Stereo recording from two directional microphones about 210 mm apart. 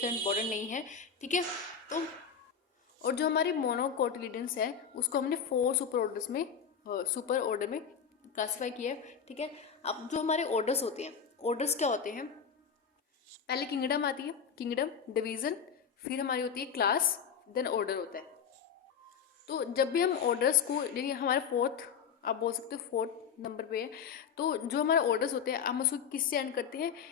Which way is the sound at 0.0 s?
35° left (ahead or behind).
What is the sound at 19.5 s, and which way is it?
A woman's voice, 50° left (ahead or behind).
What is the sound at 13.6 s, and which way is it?
A woman's voice, 50° left (ahead or behind).